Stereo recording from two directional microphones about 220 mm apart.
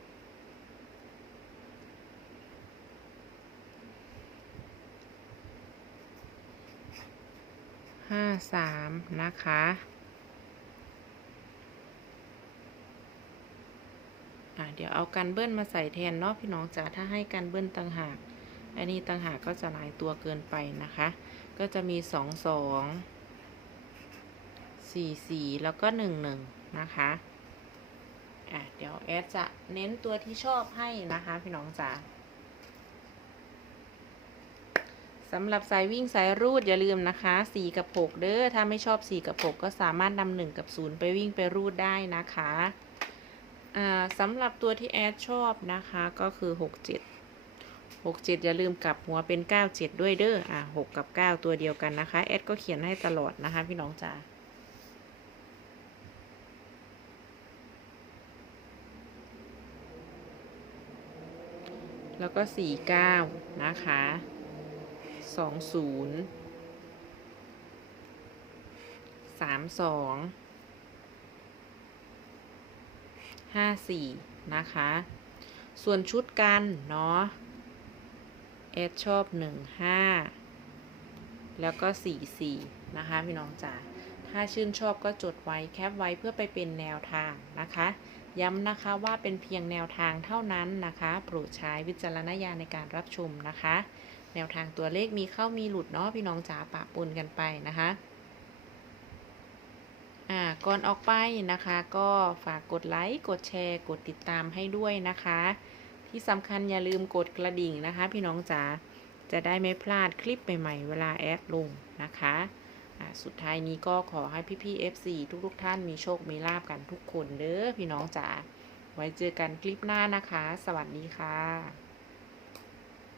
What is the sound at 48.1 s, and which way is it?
A woman's voice, 20° right (ahead or behind).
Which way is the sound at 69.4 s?
25° right (ahead or behind).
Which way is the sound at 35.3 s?
20° right (ahead or behind).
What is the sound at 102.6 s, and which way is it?
Speech, 25° right (ahead or behind).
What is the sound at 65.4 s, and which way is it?
A woman's voice, 25° right (ahead or behind).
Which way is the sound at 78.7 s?
30° right (ahead or behind).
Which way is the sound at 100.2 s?
30° right (ahead or behind).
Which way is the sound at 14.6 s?
30° right (ahead or behind).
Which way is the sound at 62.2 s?
30° right (ahead or behind).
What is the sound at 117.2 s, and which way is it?
Speech, 30° right (ahead or behind).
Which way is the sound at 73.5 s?
25° right (ahead or behind).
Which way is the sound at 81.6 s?
30° right (ahead or behind).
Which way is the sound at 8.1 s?
45° right (ahead or behind).